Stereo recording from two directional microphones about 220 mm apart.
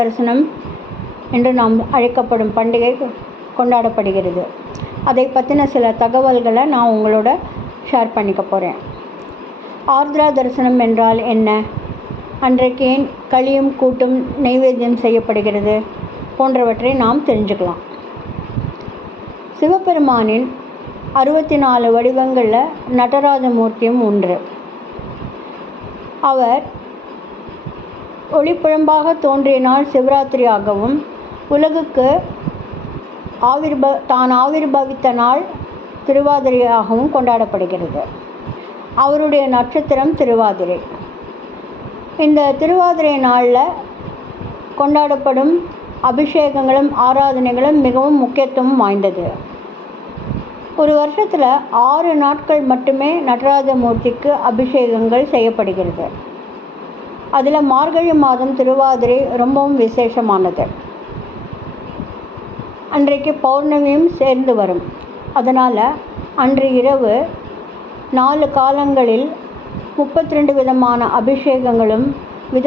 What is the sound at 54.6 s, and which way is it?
A woman's voice, 10° right (ahead or behind).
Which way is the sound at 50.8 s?
10° right (ahead or behind).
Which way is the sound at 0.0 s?
15° right (ahead or behind).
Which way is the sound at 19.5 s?
15° right (ahead or behind).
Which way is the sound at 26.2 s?
10° right (ahead or behind).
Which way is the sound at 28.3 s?
10° right (ahead or behind).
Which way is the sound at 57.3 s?
10° right (ahead or behind).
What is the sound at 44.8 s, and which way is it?
A woman's voice, 10° right (ahead or behind).